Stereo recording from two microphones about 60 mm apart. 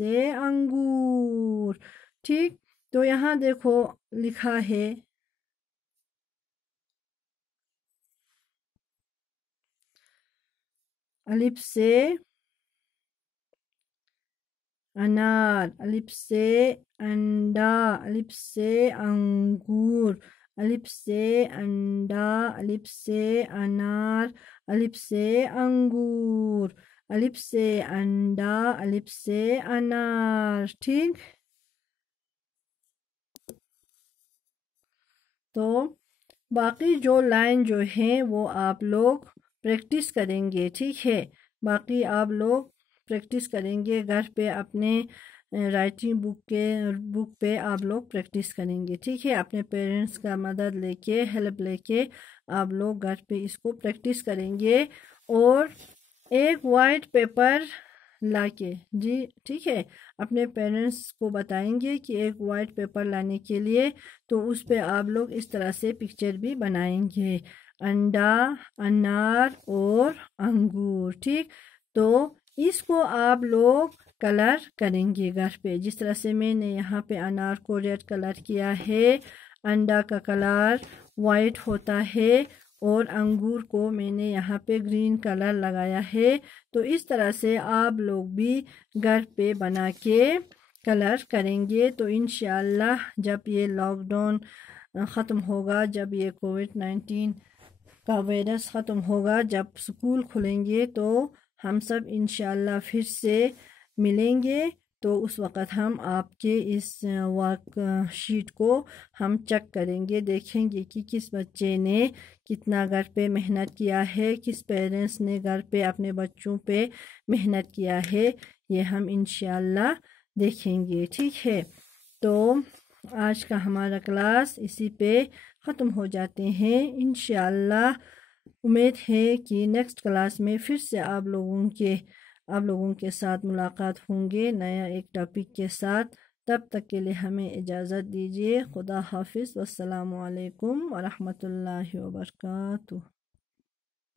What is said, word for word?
से अंगूर। ठीक, तो यहाँ देखो लिखा है अलिफ से अनार, अलिफ से अंडा, अलिफ से अंगूर, अलिफ से अंडा, अलिफ से अनार, अलिफ से अंगूर, अलिफ से अंडा, अलिफ से अनार। ठीक, तो बाकी जो लाइन जो है वो आप लोग प्रैक्टिस करेंगे। ठीक है, बाकी आप लोग प्रैक्टिस करेंगे घर पे, अपने राइटिंग बुक के बुक पे आप लोग प्रैक्टिस करेंगे। ठीक है, अपने पेरेंट्स का मदद लेके, हेल्प लेके आप लोग घर पे इसको प्रैक्टिस करेंगे। और एक वाइट पेपर लाके जी, ठीक है, अपने पेरेंट्स को बताएंगे कि एक वाइट पेपर लाने के लिए, तो उस पे आप लोग इस तरह से पिक्चर भी बनाएंगे, अंडा, अनार और अंगूर। ठीक, तो इसको आप लोग कलर करेंगे घर पे, जिस तरह से मैंने यहाँ पे अनार को रेड कलर किया है, अंडा का कलर वाइट होता है और अंगूर को मैंने यहाँ पे ग्रीन कलर लगाया है। तो इस तरह से आप लोग भी घर पे बना के कलर करेंगे। तो इंशाअल्लाह जब ये लॉकडाउन ख़त्म होगा, जब ये कोविड नाइन्टीन का वायरस ख़त्म होगा, जब स्कूल खुलेंगे, तो हम सब इंशाअल्लाह फिर से मिलेंगे। तो उस वक़्त हम आपके इस वर्कशीट को हम चेक करेंगे, देखेंगे कि किस बच्चे ने कितना घर पे मेहनत किया है, किस पेरेंट्स ने घर पे अपने बच्चों पे मेहनत किया है, ये हम इंशाअल्लाह देखेंगे। ठीक है, तो आज का हमारा क्लास इसी पे ख़त्म हो जाते हैं। इंशाअल्लाह उम्मीद है कि नेक्स्ट क्लास में फिर से आप लोगों के आप लोगों के साथ मुलाकात होंगे नया एक टॉपिक के साथ। तब तक के लिए हमें इजाज़त दीजिए। खुदा हाफिज़। वस्सलामु अलैकुम व रहमतुल्लाहि व बरकातुहू।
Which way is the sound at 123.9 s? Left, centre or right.
Right.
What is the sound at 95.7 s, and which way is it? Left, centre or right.
Speech, right.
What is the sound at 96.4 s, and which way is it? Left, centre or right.
Speech, right.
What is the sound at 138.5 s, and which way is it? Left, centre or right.
Speech, right.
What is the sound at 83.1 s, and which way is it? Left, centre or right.
Speech, centre.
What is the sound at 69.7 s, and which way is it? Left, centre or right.
Speech, centre.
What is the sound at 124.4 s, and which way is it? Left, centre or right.
Speech, right.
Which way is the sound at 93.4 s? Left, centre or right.
Right.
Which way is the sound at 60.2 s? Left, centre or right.
Right.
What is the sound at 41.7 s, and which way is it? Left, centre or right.
Speech, right.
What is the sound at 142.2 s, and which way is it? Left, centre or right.
Speech, right.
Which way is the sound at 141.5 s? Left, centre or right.
Right.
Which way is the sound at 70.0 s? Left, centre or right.
Centre.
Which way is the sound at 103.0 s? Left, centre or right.
Right.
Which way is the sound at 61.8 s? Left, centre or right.
Right.